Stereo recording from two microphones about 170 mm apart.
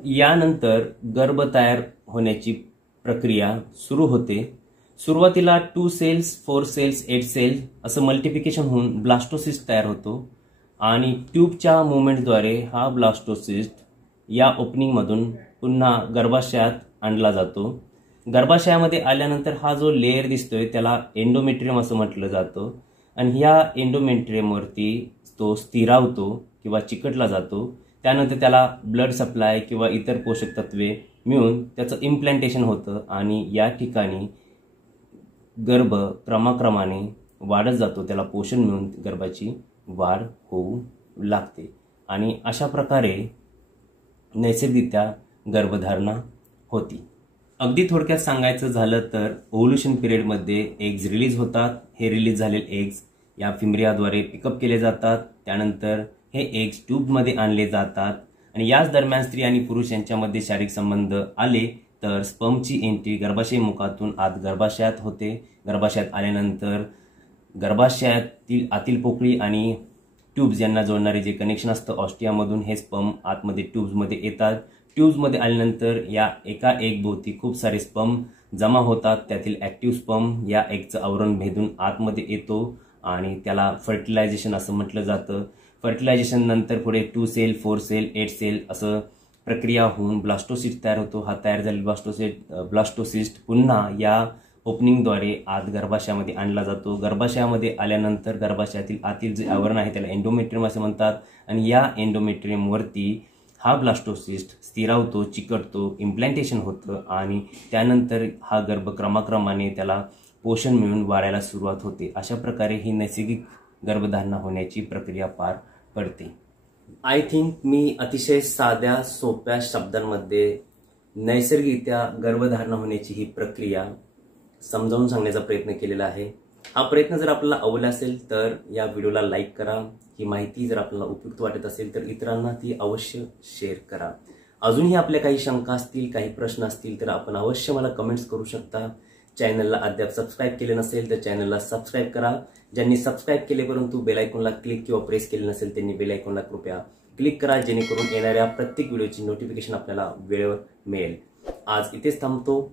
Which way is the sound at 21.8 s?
40° right (ahead or behind).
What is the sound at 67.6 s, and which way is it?
Speech, 45° right (ahead or behind).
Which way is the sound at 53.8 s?
50° right (ahead or behind).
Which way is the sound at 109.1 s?
40° right (ahead or behind).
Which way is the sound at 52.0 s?
Centre (ahead or behind).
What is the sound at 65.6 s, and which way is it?
Speech, 45° right (ahead or behind).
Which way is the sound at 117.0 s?
20° right (ahead or behind).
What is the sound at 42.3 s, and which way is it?
Speech, 35° right (ahead or behind).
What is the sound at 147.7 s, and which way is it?
Speech, centre (ahead or behind).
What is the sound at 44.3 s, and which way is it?
Speech, 40° right (ahead or behind).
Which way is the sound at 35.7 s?
40° right (ahead or behind).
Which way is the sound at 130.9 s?
20° right (ahead or behind).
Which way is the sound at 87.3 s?
45° right (ahead or behind).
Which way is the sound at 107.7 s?
45° right (ahead or behind).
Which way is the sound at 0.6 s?
40° right (ahead or behind).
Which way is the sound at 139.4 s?
20° right (ahead or behind).